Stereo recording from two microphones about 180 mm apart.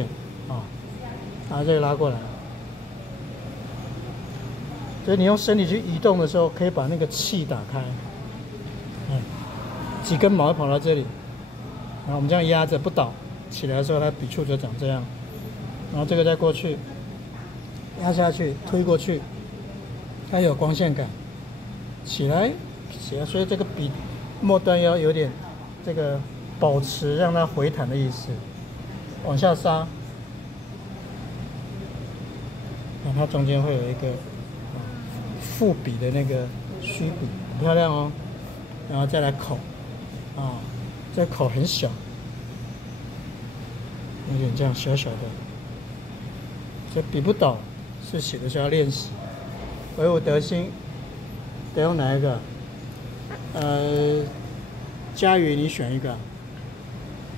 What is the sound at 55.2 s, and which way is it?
Speech, 40° left (ahead or behind).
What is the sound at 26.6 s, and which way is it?
Speech, 15° left (ahead or behind).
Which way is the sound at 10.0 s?
30° left (ahead or behind).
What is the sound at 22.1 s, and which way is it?
Speech, 30° left (ahead or behind).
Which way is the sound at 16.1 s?
25° left (ahead or behind).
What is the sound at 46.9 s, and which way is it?
Speech, 35° left (ahead or behind).